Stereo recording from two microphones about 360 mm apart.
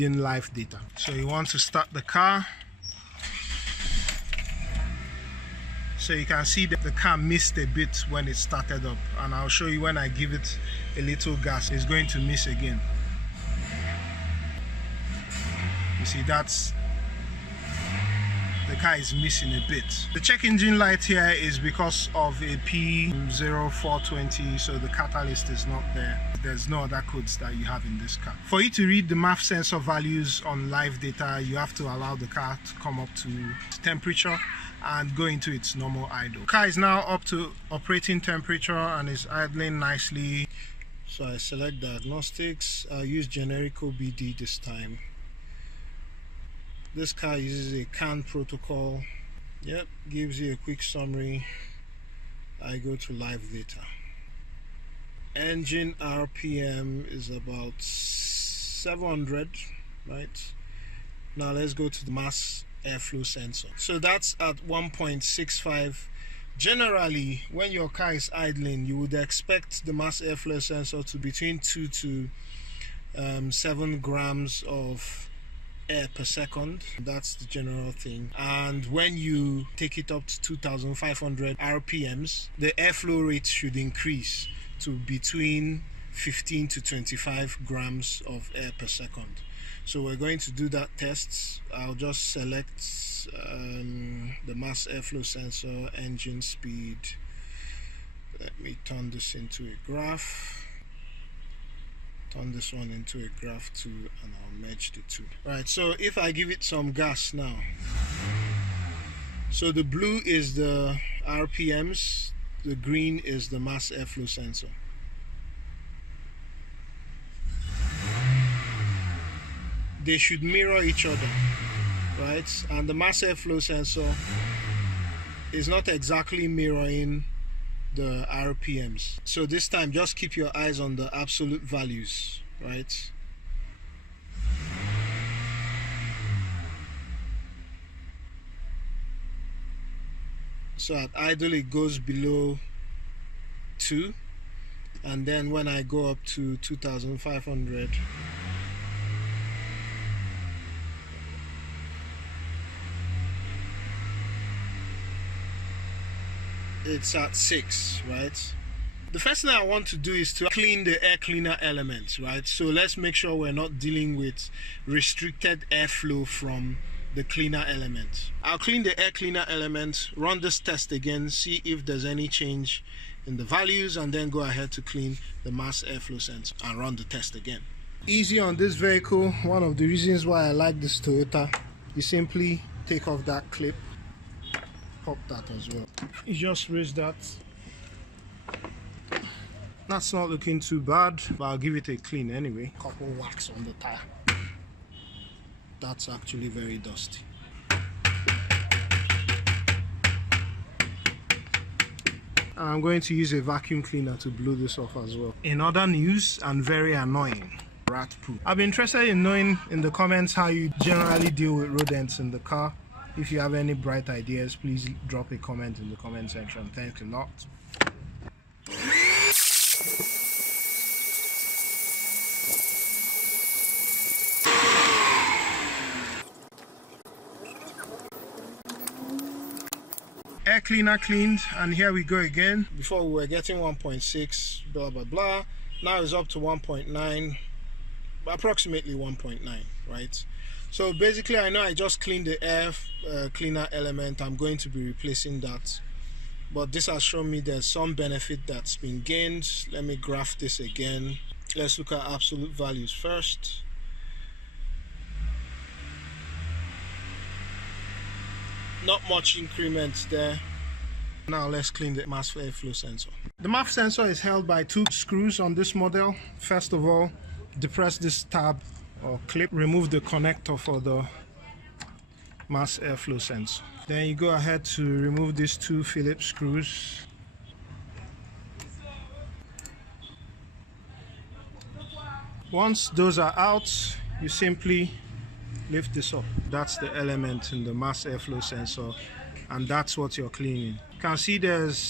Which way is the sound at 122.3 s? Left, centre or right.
Right.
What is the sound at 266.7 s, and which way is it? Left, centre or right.
Speech, right.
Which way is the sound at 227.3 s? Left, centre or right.
Centre.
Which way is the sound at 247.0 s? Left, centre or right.
Centre.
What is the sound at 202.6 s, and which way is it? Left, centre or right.
Speech, centre.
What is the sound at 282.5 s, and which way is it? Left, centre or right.
A man's voice, centre.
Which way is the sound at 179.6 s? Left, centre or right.
Centre.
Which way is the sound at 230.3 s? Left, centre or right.
Centre.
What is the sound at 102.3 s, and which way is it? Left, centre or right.
Speech, right.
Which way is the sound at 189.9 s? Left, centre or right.
Centre.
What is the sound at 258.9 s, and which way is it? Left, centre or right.
Speech, centre.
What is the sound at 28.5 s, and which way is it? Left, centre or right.
Speech, centre.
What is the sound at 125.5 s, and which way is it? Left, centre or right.
Speech, right.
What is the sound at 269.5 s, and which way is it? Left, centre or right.
A man's voice, right.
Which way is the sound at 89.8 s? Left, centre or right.
Right.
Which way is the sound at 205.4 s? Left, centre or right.
Centre.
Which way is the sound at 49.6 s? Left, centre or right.
Right.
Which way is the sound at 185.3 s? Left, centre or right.
Centre.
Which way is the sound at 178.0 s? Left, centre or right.
Centre.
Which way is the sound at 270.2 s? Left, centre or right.
Centre.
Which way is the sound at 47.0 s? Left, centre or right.
Right.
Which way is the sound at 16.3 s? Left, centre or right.
Centre.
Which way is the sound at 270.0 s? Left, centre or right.
Right.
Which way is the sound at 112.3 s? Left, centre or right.
Right.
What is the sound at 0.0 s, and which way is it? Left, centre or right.
Speech, centre.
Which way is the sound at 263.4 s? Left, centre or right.
Centre.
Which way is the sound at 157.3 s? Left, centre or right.
Right.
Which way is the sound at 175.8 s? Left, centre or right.
Right.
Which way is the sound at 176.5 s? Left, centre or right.
Centre.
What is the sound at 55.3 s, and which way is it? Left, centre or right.
Speech, right.